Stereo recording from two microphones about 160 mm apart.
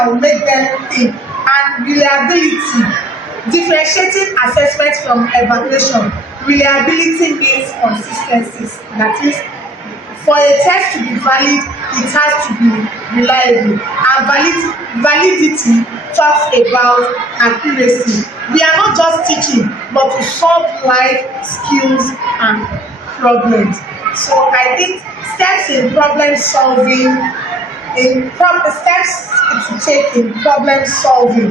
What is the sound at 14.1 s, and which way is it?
A woman's voice, 10° left (ahead or behind).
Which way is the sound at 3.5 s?
15° left (ahead or behind).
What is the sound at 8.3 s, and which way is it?
Speech, 20° left (ahead or behind).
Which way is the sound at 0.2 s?
10° left (ahead or behind).